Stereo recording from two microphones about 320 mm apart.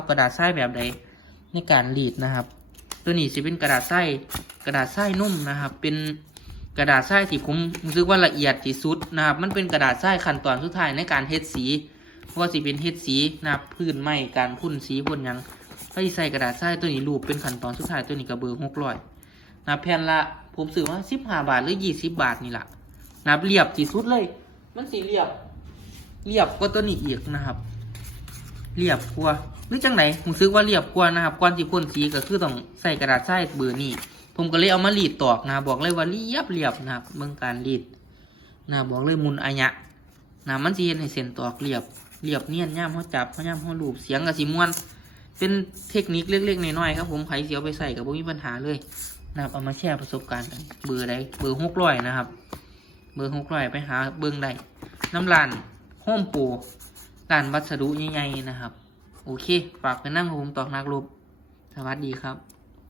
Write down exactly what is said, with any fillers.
กระดาษทรายแบบใดในการรีดนะครับตัวนี้จะเป็นกระดาษทรายกระดาษทรายนุ่มนะครับเป็นกระดาษทรายที่ผมรู้สึกว่าละเอียดที่สุดนะครับมันเป็นกระดาษทรายขั้นตอนสุดท้ายในการเฮ็ดสีเพราะว่าสิเป็นเฮ็ดสีนะครับพื้นไม้การพ่นสีพ่นยังก็ใส่กระดาษทรายตัวนี้รูปเป็นขั้นตอนสุดท้ายตัวนี้กระเบอร์หกร้อยนะแผ่นละผมซื้อว่าสิบห้าบาทหรือยี่สิบบาทนี่แหละนะเรียบที่สุดเลยมันสีเรียบเรียบกว่าตัวนี้อีกนะครับเรียบกว่าหรือจังไหนผมซื้อว่าเรียบกว่านะครับก่อนที่พ่นสีก็คือต้องใส่กระดาษทรายเบอร์นี้ผมก็เลยเอามารีดตอกนะบอกเลยว่าเรียบเรียบนะครับเบื้องการรีดนะบอกเลยมุนอายะนะมันจะเห็นให้เส้นตอกเรียบเรียบเนียนย่ำเขาจับเขาย่ำเขาลูบเสียงกับสีม้วนเป็นเทคนิคเล็กๆน้อยๆครับผมไขเสียวไปใส่กับพวกมีปัญหาเลยนะครับเอามาแชร์ประสบการณ์กันเบอร์ใดเบอร์หกร้อยนะครับเบอร์หกร้อยไปหาเบิ้งได้น้ำลานโฮมโปรร้านวัสดุใหญ่ๆนะครับโอเคฝากไปนั่งกับผมตอกนักลบสวัสดีครับ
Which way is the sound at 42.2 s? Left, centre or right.
Centre.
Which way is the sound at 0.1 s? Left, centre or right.
Centre.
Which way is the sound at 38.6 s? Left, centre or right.
Centre.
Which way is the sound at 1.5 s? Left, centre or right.
Centre.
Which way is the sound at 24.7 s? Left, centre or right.
Centre.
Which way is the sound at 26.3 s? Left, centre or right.
Centre.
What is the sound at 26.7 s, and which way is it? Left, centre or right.
Speech, centre.